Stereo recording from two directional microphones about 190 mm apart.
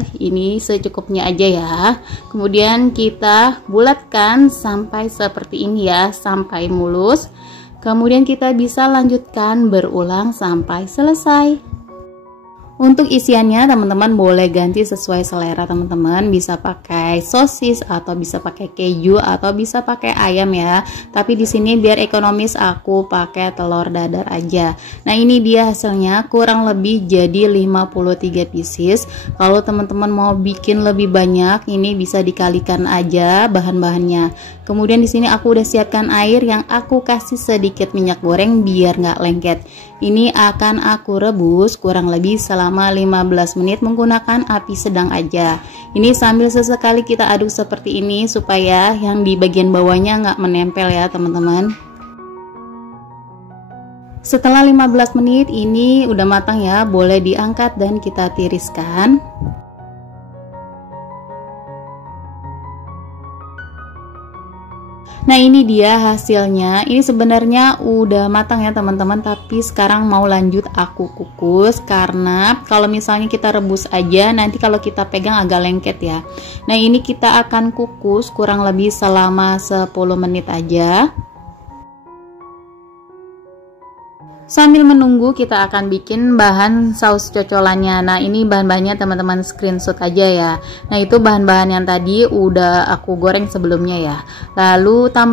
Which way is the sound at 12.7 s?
35° left (ahead or behind).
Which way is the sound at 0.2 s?
25° left (ahead or behind).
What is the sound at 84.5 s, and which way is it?
A woman's voice, 40° left (ahead or behind).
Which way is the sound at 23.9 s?
40° left (ahead or behind).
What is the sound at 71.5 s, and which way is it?
A woman's voice, 35° left (ahead or behind).